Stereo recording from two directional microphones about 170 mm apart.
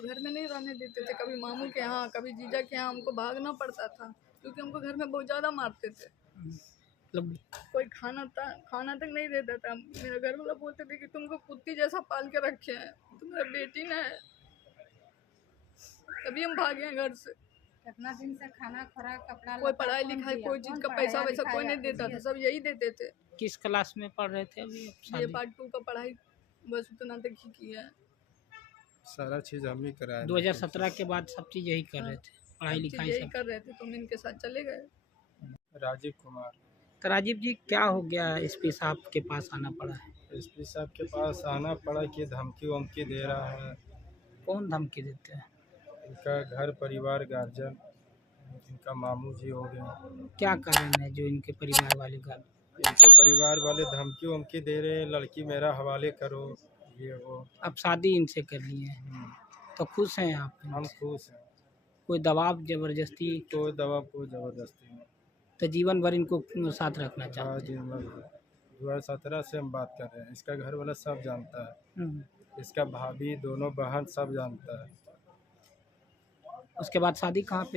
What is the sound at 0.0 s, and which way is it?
Speech, 10° left (ahead or behind).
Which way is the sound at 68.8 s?
10° left (ahead or behind).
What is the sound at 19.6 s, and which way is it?
A woman's voice, 10° left (ahead or behind).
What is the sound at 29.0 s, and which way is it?
Speech, 65° left (ahead or behind).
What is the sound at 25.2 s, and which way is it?
A woman's voice, 10° left (ahead or behind).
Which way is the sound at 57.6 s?
15° left (ahead or behind).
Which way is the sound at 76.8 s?
15° left (ahead or behind).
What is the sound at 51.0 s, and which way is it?
Speech, 15° left (ahead or behind).